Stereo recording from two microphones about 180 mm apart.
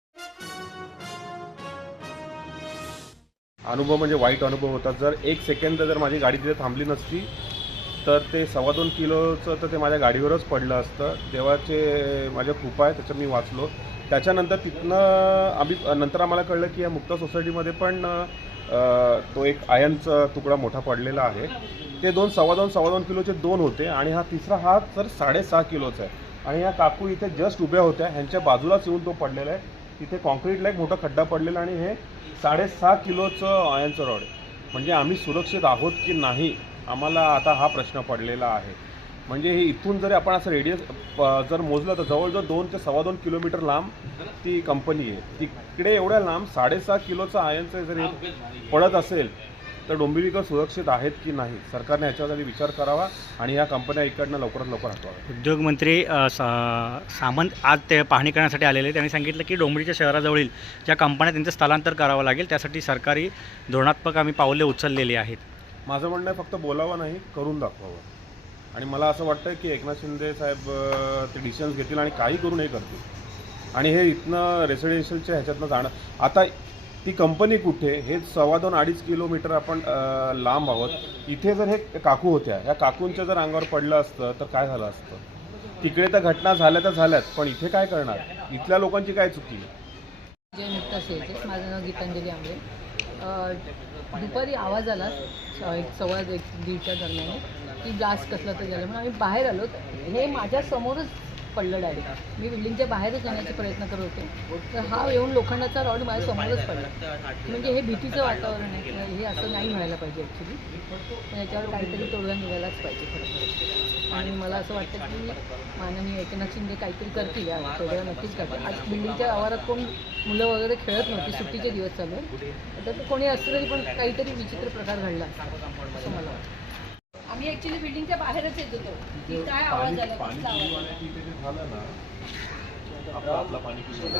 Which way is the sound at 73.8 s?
25° right (ahead or behind).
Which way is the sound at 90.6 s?
25° right (ahead or behind).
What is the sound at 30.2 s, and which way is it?
Speech, 15° right (ahead or behind).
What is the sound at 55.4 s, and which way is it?
Speech, 5° right (ahead or behind).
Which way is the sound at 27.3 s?
20° right (ahead or behind).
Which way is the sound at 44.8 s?
20° right (ahead or behind).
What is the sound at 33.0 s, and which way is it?
Speech, 20° right (ahead or behind).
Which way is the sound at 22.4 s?
25° right (ahead or behind).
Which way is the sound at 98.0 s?
30° right (ahead or behind).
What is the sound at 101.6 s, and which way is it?
Speech, 25° right (ahead or behind).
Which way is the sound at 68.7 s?
25° right (ahead or behind).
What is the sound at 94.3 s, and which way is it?
Speech, 25° right (ahead or behind).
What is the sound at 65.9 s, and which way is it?
Speech, 25° right (ahead or behind).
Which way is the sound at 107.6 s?
25° right (ahead or behind).